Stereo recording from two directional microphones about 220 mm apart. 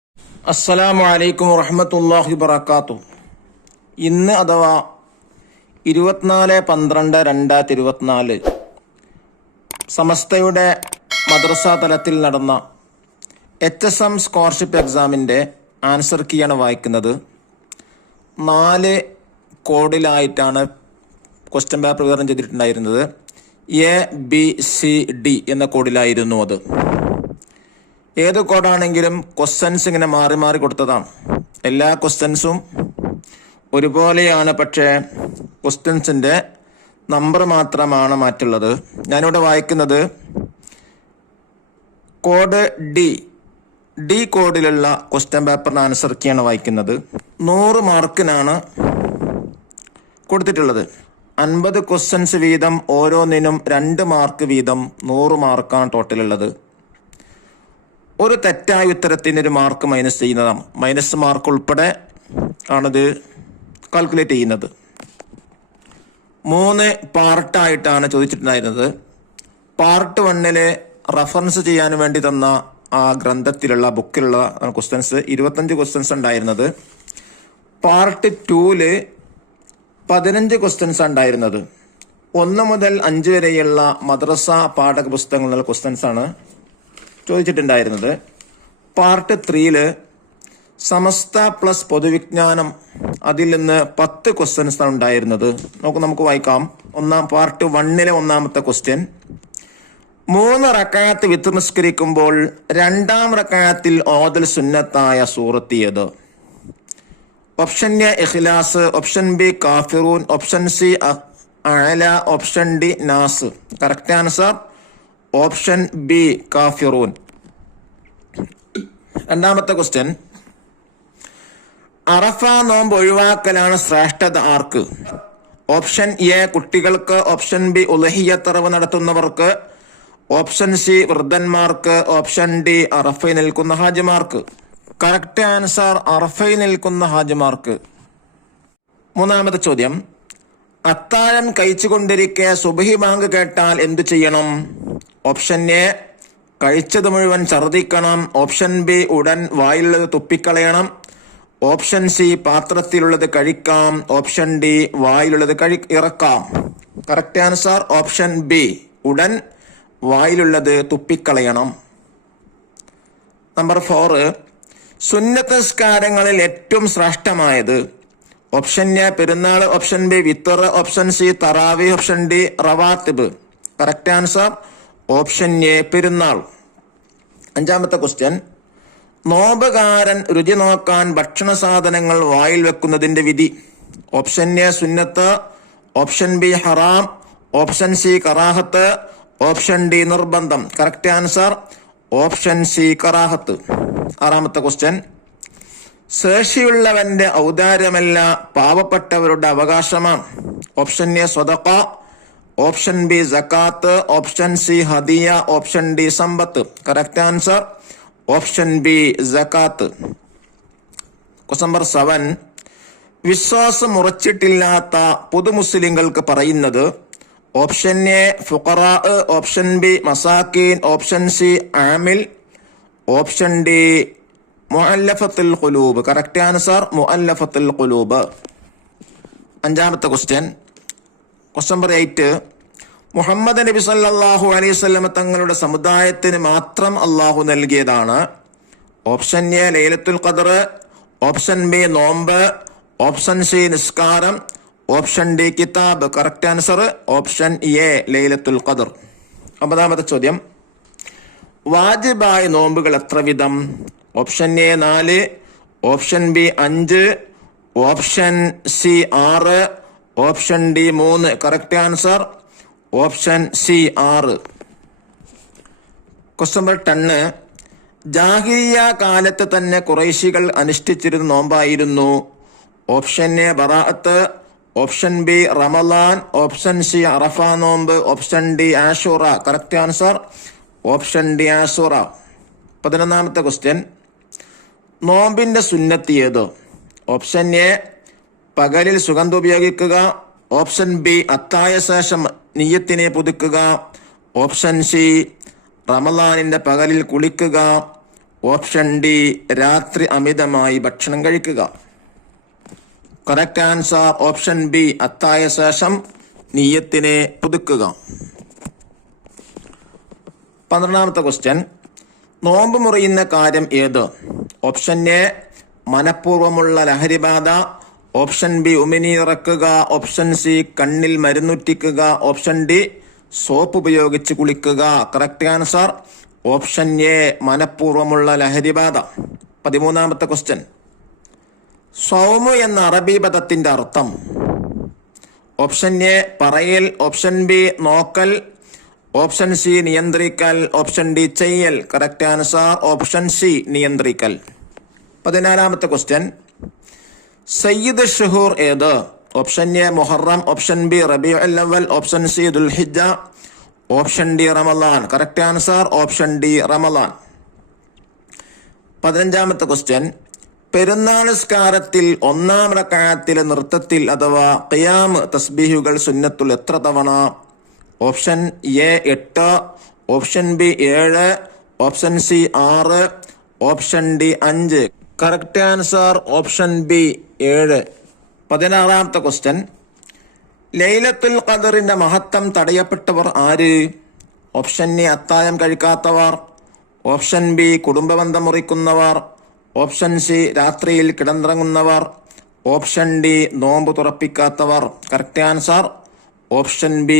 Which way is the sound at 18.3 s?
45° left (ahead or behind).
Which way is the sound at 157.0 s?
35° left (ahead or behind).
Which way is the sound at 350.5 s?
50° left (ahead or behind).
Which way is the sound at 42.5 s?
45° left (ahead or behind).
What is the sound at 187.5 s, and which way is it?
A man's voice, 50° left (ahead or behind).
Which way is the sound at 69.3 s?
50° left (ahead or behind).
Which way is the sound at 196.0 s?
50° left (ahead or behind).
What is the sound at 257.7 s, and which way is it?
Speech, 50° left (ahead or behind).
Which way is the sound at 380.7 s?
50° left (ahead or behind).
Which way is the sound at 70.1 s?
50° left (ahead or behind).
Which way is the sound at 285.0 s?
45° left (ahead or behind).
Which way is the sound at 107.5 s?
50° left (ahead or behind).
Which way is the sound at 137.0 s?
40° left (ahead or behind).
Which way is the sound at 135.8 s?
40° left (ahead or behind).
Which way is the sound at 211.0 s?
50° left (ahead or behind).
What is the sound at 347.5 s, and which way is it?
Speech, 45° left (ahead or behind).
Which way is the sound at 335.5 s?
50° left (ahead or behind).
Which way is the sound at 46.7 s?
45° left (ahead or behind).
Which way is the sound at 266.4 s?
45° left (ahead or behind).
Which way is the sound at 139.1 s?
50° left (ahead or behind).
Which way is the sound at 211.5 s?
50° left (ahead or behind).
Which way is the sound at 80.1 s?
45° left (ahead or behind).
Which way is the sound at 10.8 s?
Centre (ahead or behind).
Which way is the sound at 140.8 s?
50° left (ahead or behind).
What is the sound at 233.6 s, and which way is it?
Speech, 50° left (ahead or behind).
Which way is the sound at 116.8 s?
45° left (ahead or behind).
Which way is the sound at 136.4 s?
60° left (ahead or behind).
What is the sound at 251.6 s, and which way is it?
Speech, 45° left (ahead or behind).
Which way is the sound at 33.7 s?
45° left (ahead or behind).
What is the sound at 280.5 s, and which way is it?
A man's voice, 50° left (ahead or behind).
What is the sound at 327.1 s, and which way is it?
Speech, 50° left (ahead or behind).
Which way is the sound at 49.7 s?
50° left (ahead or behind).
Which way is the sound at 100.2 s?
50° left (ahead or behind).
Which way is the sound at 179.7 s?
45° left (ahead or behind).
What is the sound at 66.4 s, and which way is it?
A man's voice, 55° left (ahead or behind).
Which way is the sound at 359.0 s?
45° left (ahead or behind).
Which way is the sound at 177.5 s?
45° left (ahead or behind).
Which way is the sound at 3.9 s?
50° left (ahead or behind).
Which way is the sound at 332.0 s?
50° left (ahead or behind).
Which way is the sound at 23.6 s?
50° left (ahead or behind).